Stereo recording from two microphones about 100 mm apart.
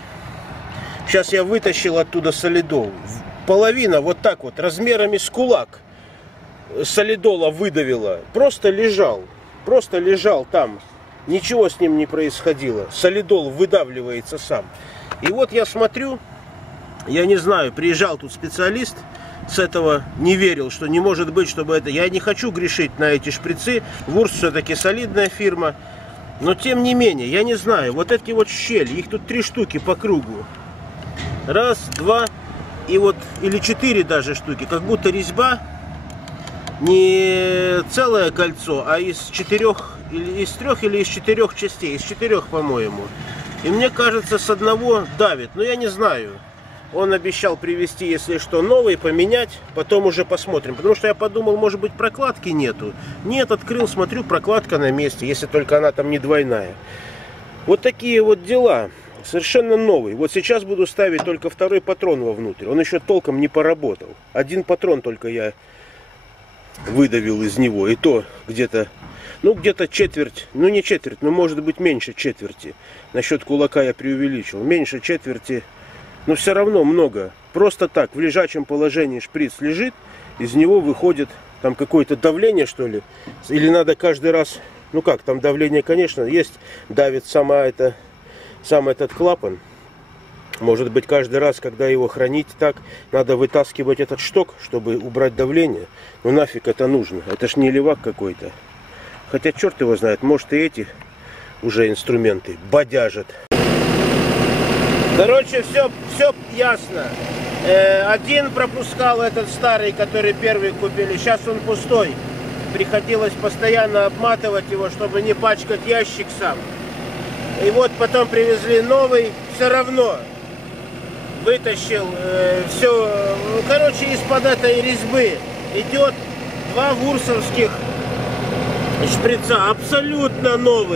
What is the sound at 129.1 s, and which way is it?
Speech, 15° right (ahead or behind).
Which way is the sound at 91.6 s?
20° right (ahead or behind).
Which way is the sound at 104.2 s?
15° right (ahead or behind).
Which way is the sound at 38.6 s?
20° right (ahead or behind).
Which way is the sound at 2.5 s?
30° right (ahead or behind).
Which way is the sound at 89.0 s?
30° right (ahead or behind).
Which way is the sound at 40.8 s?
15° right (ahead or behind).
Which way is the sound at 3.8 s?
40° right (ahead or behind).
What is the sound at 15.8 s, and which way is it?
Speech, 5° right (ahead or behind).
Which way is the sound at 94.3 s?
35° right (ahead or behind).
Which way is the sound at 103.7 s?
10° right (ahead or behind).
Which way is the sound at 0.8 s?
5° right (ahead or behind).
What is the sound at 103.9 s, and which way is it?
Vehicle, 10° left (ahead or behind).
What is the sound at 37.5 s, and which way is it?
Speech, 10° right (ahead or behind).